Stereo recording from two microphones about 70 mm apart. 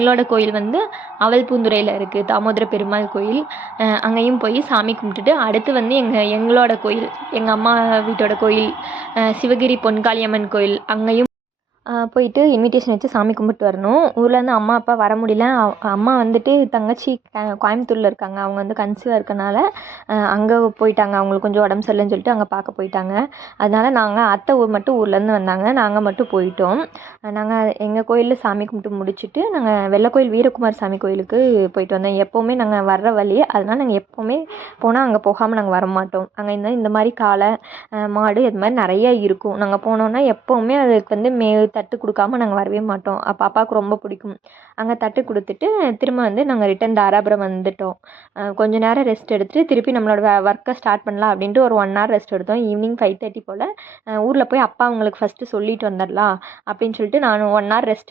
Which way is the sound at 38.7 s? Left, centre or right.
Right.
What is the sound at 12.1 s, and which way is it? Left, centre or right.
A woman's voice, right.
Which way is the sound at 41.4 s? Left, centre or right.
Right.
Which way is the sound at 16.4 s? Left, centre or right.
Right.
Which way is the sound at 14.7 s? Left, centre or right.
Right.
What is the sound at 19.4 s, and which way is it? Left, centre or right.
A woman's voice, right.